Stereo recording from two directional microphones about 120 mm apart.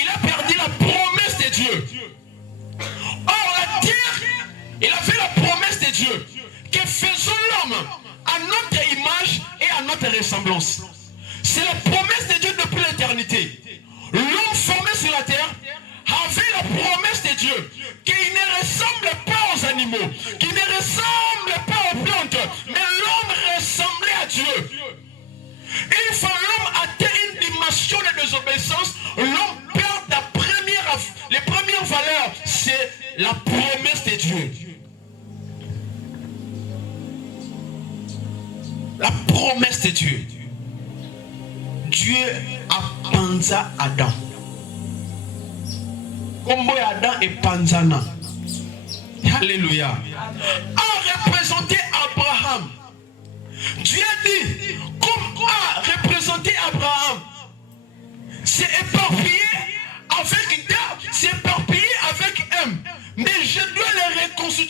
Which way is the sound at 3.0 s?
25° left (ahead or behind).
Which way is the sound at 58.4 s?
25° left (ahead or behind).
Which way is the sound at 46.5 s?
30° left (ahead or behind).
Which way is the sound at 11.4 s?
25° left (ahead or behind).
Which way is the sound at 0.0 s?
25° left (ahead or behind).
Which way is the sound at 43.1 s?
30° left (ahead or behind).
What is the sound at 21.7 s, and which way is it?
Music, 25° left (ahead or behind).